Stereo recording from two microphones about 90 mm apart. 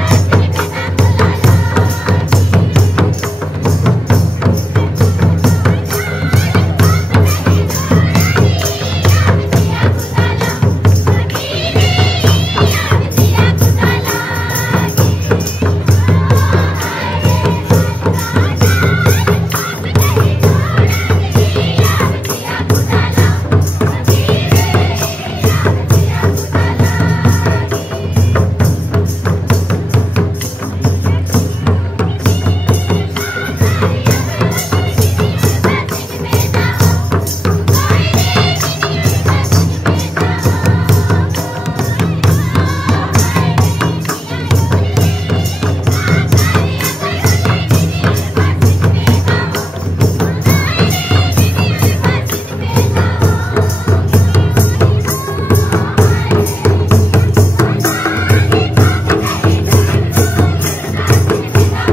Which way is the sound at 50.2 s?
15° left (ahead or behind).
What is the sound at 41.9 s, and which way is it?
Music, centre (ahead or behind).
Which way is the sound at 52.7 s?
20° left (ahead or behind).